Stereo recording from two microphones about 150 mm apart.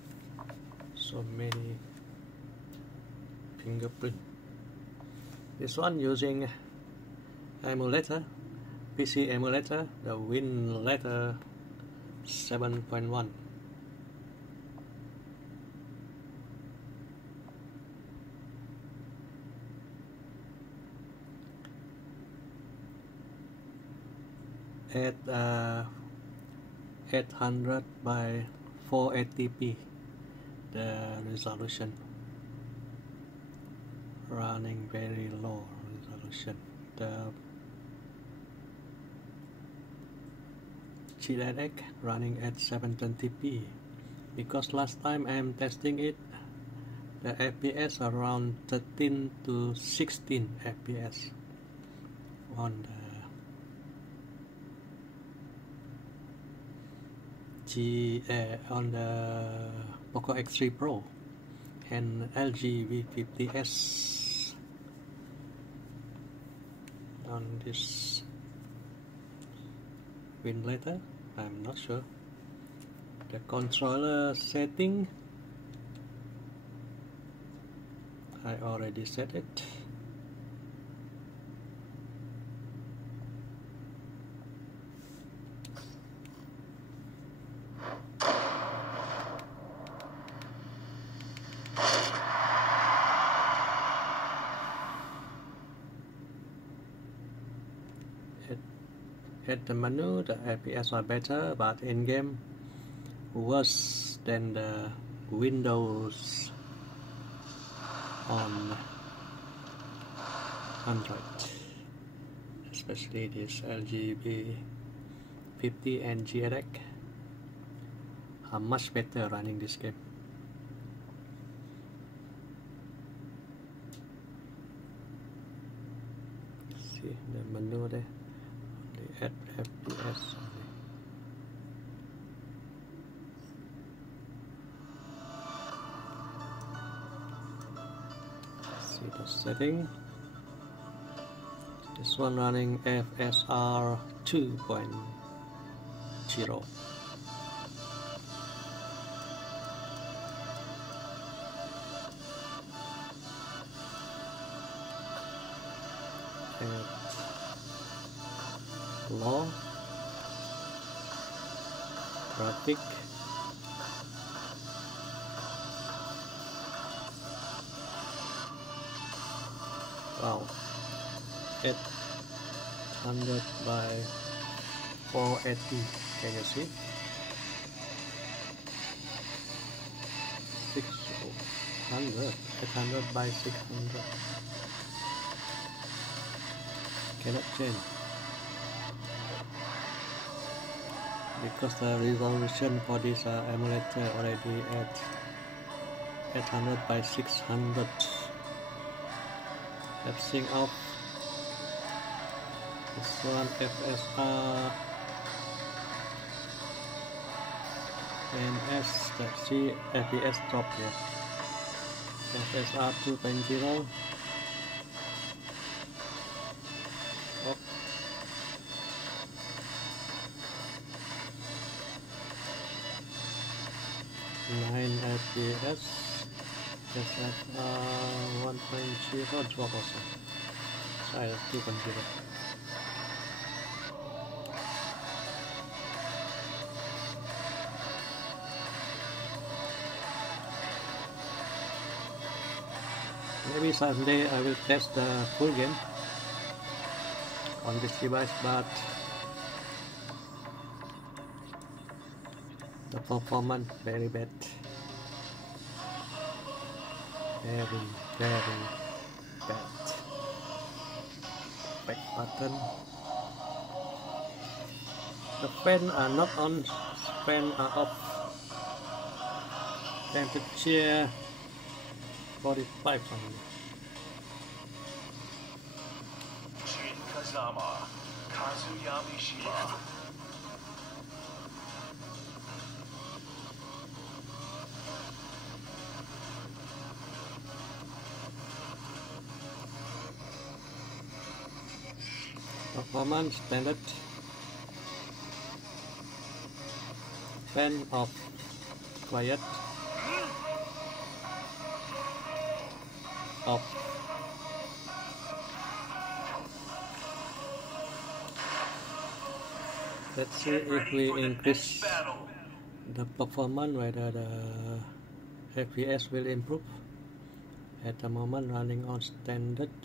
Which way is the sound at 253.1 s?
30° right (ahead or behind).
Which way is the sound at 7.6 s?
35° right (ahead or behind).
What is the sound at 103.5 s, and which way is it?
Speech, 35° right (ahead or behind).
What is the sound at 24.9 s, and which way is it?
Speech, 30° right (ahead or behind).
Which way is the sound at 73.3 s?
35° right (ahead or behind).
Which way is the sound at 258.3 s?
55° right (ahead or behind).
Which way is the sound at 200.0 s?
55° right (ahead or behind).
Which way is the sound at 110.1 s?
5° left (ahead or behind).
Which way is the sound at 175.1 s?
5° right (ahead or behind).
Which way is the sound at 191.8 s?
35° right (ahead or behind).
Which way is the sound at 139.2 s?
40° right (ahead or behind).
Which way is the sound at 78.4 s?
35° right (ahead or behind).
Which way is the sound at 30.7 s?
35° right (ahead or behind).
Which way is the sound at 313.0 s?
35° right (ahead or behind).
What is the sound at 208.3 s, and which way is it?
Speech, 50° right (ahead or behind).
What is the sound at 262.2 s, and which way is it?
Speech, 25° right (ahead or behind).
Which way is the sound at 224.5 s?
55° right (ahead or behind).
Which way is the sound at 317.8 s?
35° right (ahead or behind).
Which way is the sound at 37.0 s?
35° right (ahead or behind).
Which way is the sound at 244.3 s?
50° right (ahead or behind).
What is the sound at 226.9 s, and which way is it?
Speech, 55° right (ahead or behind).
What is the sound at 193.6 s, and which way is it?
Speech, 55° right (ahead or behind).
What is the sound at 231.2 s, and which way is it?
Speech, 50° right (ahead or behind).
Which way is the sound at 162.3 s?
45° right (ahead or behind).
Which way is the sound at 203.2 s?
55° right (ahead or behind).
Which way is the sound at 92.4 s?
60° right (ahead or behind).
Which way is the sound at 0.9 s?
35° right (ahead or behind).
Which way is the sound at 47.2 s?
30° right (ahead or behind).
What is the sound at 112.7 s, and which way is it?
Speech, 45° right (ahead or behind).